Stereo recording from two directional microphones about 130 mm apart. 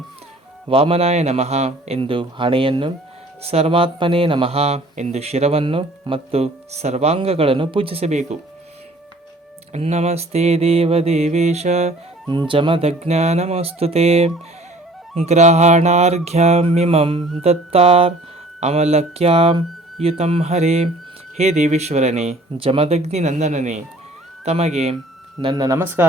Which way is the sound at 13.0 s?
55° right (ahead or behind).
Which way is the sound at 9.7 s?
55° right (ahead or behind).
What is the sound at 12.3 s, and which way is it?
Speech, 40° right (ahead or behind).